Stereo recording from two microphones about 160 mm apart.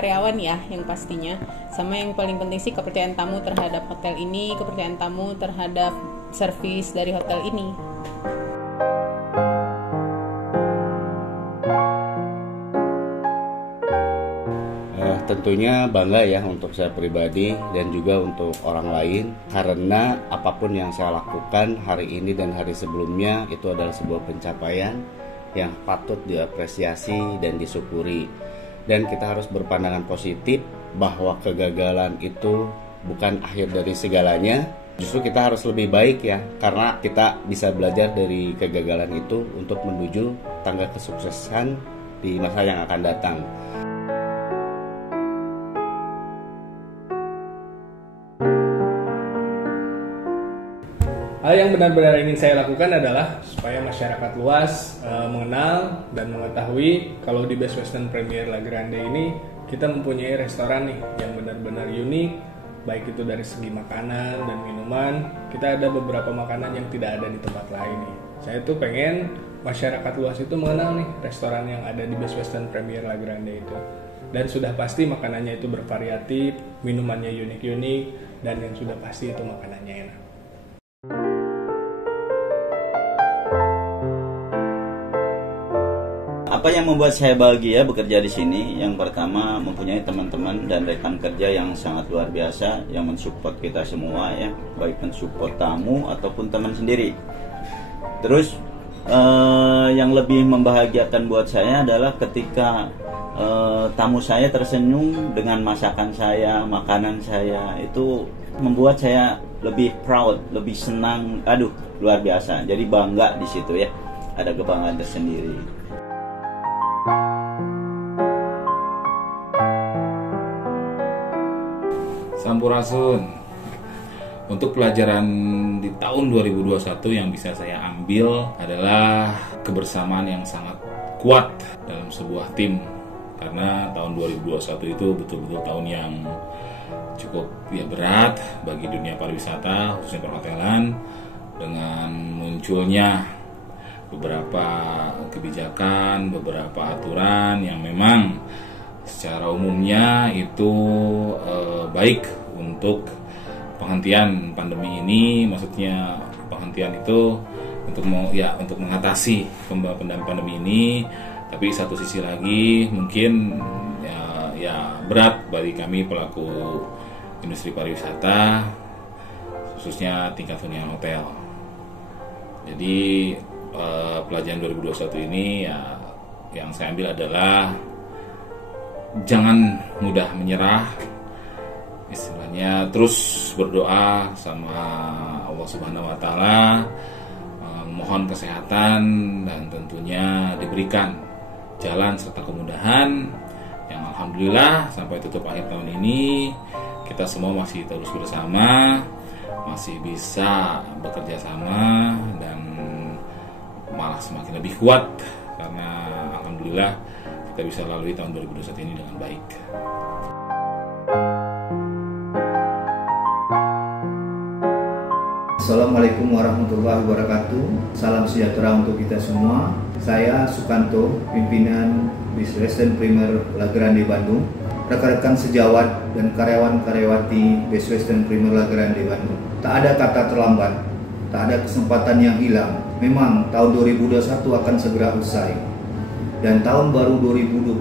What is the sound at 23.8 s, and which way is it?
Speech, 50° left (ahead or behind).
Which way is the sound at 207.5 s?
50° left (ahead or behind).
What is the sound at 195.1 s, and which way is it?
Speech, 50° left (ahead or behind).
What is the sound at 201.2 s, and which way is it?
Moo, 55° left (ahead or behind).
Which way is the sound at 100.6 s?
50° right (ahead or behind).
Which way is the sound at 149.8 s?
55° left (ahead or behind).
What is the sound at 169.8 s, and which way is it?
Speech, 50° left (ahead or behind).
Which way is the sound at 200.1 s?
50° left (ahead or behind).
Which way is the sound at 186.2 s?
55° left (ahead or behind).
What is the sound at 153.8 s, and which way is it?
Speech, 50° left (ahead or behind).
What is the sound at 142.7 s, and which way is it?
Speech, 50° left (ahead or behind).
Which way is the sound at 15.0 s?
45° left (ahead or behind).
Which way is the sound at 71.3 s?
50° right (ahead or behind).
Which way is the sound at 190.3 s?
50° left (ahead or behind).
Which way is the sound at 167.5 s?
50° left (ahead or behind).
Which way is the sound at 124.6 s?
45° left (ahead or behind).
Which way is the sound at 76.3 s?
50° right (ahead or behind).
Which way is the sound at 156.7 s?
50° left (ahead or behind).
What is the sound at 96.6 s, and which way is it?
Speech, 50° right (ahead or behind).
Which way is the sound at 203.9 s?
50° left (ahead or behind).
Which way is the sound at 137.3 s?
55° left (ahead or behind).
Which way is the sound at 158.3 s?
50° left (ahead or behind).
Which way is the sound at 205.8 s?
55° left (ahead or behind).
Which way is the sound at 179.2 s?
50° left (ahead or behind).